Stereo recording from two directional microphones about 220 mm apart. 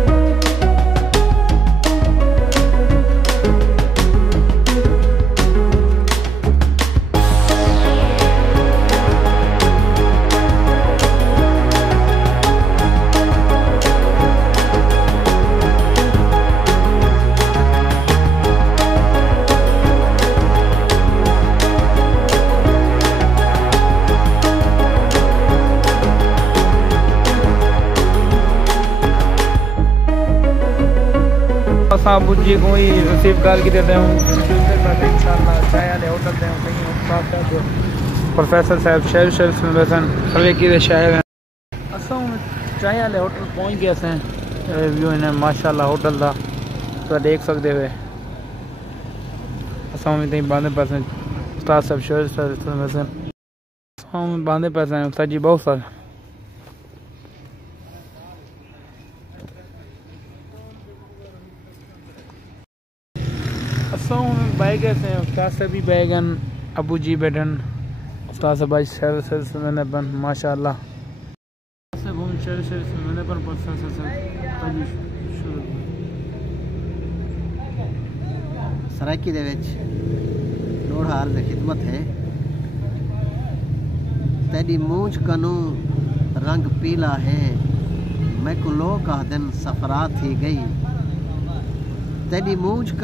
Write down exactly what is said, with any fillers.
साहब जी को ही रिसीव कर के देते हूँ प्रोफेसर साहब शहर शहर में बैठन सवे की शहर हैं असा चाय वाले होटल पहुँच गए असें व्यू इन्हें माशाल्लाह होटल का तो देख सकते हुए असा भी बांधे पैसे उस्ताद साहब शहर शहर में बांधे पैसे उस्ताद जी बहुत सारे बैग हैं उस्ताद साहब भी बैगन अबू जी बैठन उस्ताद साहब भाई शहर से बन माशाल्लाह से घूम शहर से पर सराकी दे विच लोड़ हाल दे खिदमत है तेरी मूंछ कनू रंग पीला है मैं को लोग कह दिन सफरा थी गई तेरी मूंछ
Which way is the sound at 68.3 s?
25° left (ahead or behind).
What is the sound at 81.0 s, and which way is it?
Speech, 5° right (ahead or behind).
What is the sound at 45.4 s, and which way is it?
Speech, 5° right (ahead or behind).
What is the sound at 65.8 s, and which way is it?
Speech, 25° left (ahead or behind).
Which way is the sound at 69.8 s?
15° left (ahead or behind).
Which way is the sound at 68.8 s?
15° left (ahead or behind).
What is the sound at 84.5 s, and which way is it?
Speech, 5° right (ahead or behind).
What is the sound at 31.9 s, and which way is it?
Speech, centre (ahead or behind).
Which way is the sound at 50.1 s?
Centre (ahead or behind).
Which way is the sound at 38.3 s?
5° right (ahead or behind).